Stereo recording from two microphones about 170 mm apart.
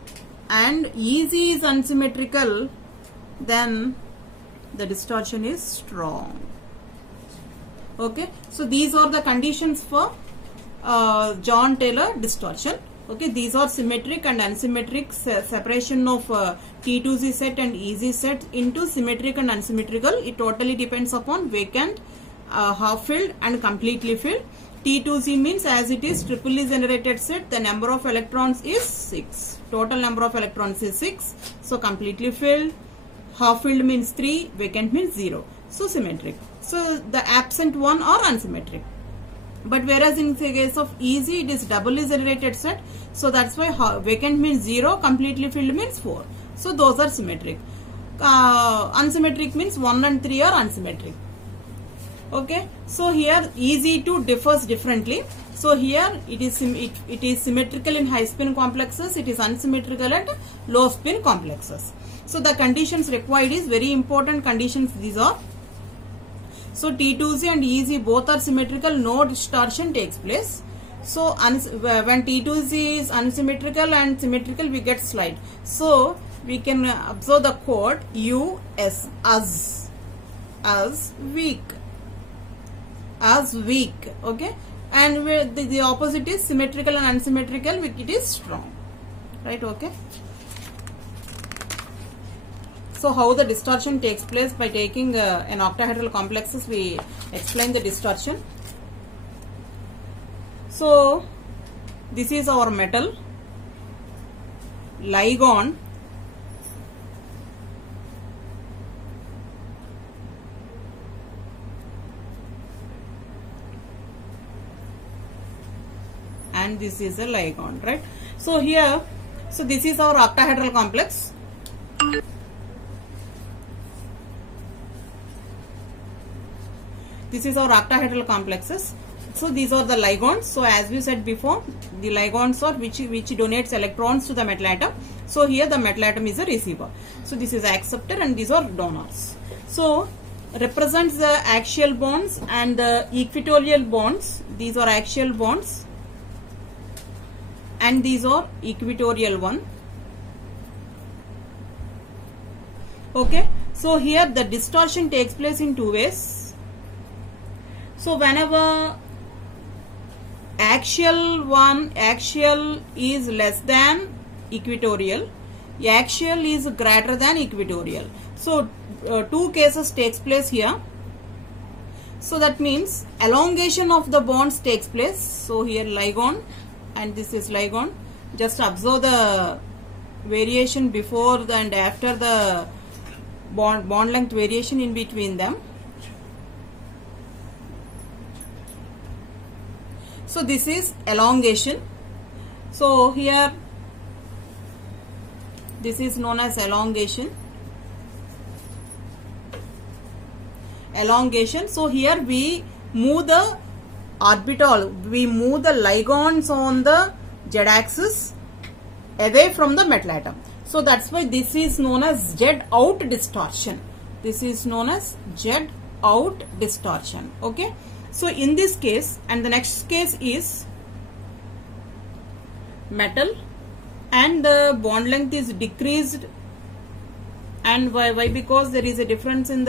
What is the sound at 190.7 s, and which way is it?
Speech, 30° left (ahead or behind).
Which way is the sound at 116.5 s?
40° left (ahead or behind).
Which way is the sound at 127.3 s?
40° left (ahead or behind).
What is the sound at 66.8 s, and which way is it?
Speech, 35° left (ahead or behind).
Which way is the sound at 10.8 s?
35° left (ahead or behind).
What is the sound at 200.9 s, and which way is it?
Speech, 40° left (ahead or behind).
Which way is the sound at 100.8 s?
40° left (ahead or behind).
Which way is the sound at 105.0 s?
35° left (ahead or behind).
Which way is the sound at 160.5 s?
35° left (ahead or behind).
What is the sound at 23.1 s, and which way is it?
A woman's voice, 35° left (ahead or behind).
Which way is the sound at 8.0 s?
25° left (ahead or behind).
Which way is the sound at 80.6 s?
30° left (ahead or behind).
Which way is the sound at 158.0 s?
45° left (ahead or behind).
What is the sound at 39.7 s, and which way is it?
A woman's voice, 35° left (ahead or behind).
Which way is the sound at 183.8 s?
35° left (ahead or behind).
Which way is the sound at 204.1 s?
25° left (ahead or behind).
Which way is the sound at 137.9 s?
40° left (ahead or behind).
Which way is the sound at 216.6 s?
30° left (ahead or behind).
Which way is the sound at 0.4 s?
20° left (ahead or behind).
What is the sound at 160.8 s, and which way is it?
A woman's voice, 40° left (ahead or behind).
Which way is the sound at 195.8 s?
35° left (ahead or behind).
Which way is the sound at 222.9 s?
45° left (ahead or behind).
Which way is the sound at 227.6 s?
45° left (ahead or behind).